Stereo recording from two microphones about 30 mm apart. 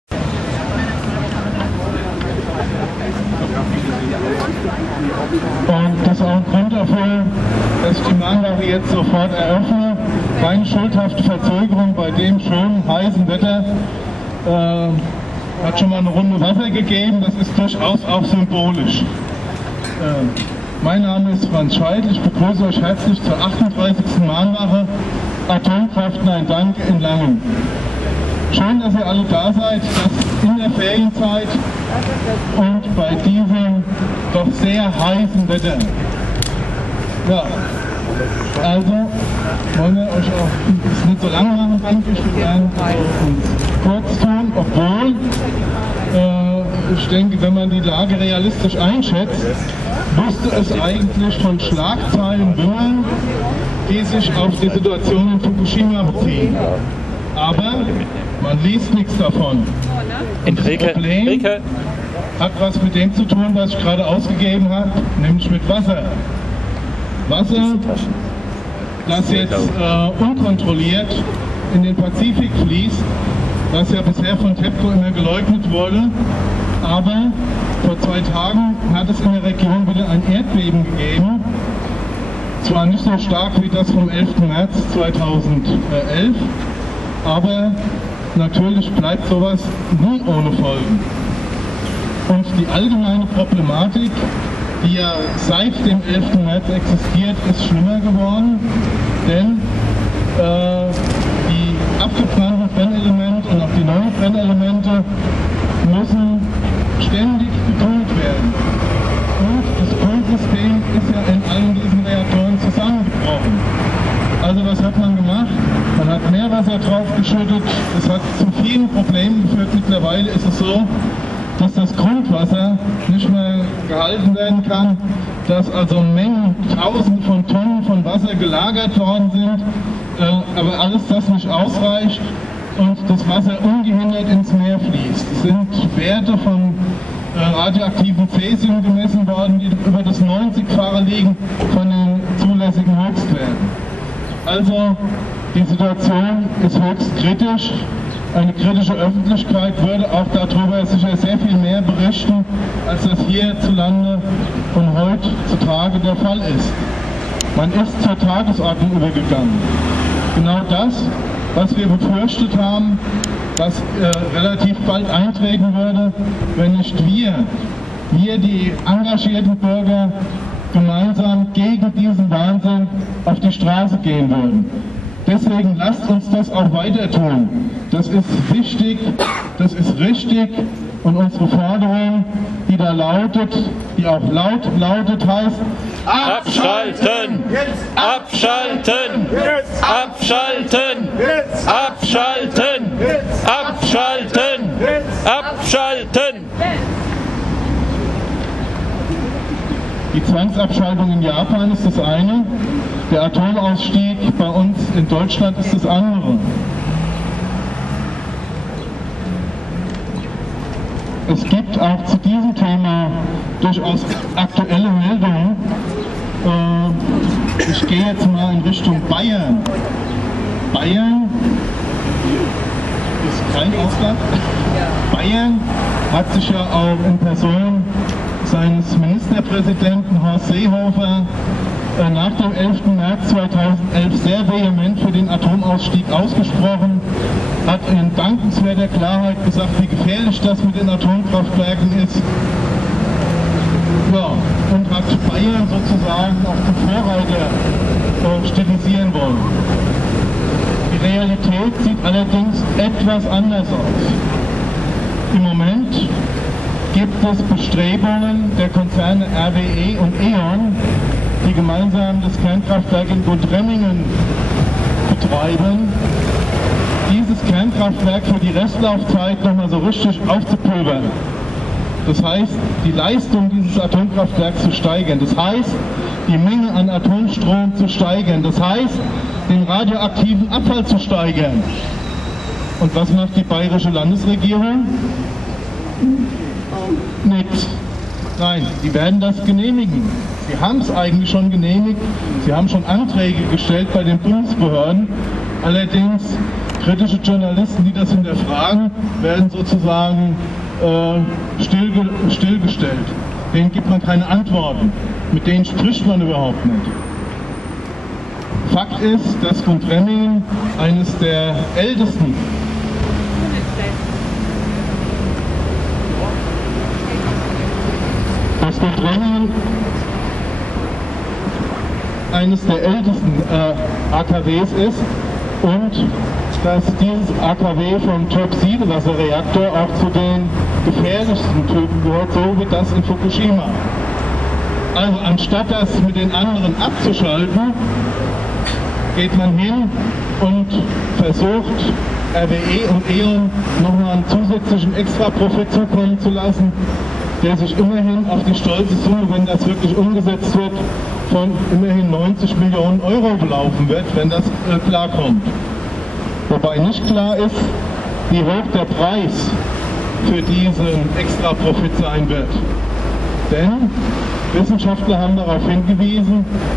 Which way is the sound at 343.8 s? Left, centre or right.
Left.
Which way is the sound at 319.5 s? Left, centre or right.
Left.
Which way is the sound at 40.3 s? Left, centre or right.
Left.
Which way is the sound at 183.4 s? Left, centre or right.
Left.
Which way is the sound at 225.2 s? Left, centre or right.
Centre.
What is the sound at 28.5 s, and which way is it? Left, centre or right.
A man's voice, left.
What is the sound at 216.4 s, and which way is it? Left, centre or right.
A man's voice, centre.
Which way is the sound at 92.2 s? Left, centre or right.
Left.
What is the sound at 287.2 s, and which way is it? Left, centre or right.
A man's voice, centre.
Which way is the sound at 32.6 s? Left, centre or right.
Left.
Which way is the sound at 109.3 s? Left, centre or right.
Left.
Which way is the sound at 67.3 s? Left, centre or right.
Left.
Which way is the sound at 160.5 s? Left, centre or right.
Centre.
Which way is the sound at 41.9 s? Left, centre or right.
Left.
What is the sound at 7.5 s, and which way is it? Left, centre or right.
Vehicle, left.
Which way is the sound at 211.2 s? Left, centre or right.
Centre.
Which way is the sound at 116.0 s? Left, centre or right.
Left.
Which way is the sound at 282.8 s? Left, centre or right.
Centre.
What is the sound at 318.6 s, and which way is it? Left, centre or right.
A man's voice, left.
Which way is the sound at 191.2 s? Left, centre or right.
Centre.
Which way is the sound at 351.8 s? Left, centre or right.
Left.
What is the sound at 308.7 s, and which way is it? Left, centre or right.
A man's voice, centre.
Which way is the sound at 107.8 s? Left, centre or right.
Left.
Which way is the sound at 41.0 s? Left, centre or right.
Left.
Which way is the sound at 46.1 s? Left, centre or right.
Left.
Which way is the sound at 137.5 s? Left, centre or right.
Left.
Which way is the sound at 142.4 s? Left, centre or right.
Left.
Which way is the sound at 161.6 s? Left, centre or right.
Left.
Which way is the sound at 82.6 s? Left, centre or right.
Left.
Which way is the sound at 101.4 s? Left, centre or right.
Left.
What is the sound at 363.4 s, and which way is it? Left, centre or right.
A man's voice, centre.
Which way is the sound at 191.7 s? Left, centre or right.
Left.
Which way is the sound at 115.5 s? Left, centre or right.
Left.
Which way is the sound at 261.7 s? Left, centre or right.
Centre.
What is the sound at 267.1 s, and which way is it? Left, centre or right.
Speech, centre.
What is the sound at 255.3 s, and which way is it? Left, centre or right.
Speech, left.